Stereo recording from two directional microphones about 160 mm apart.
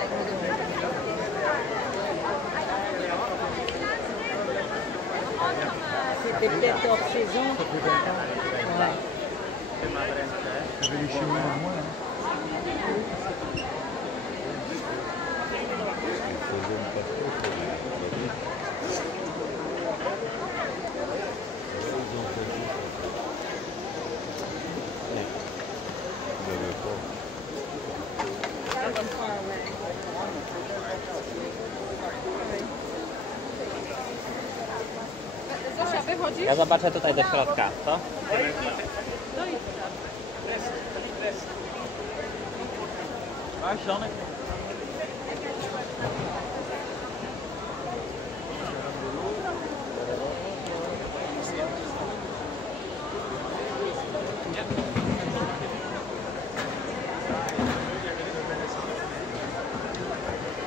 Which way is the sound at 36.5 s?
25° right (ahead or behind).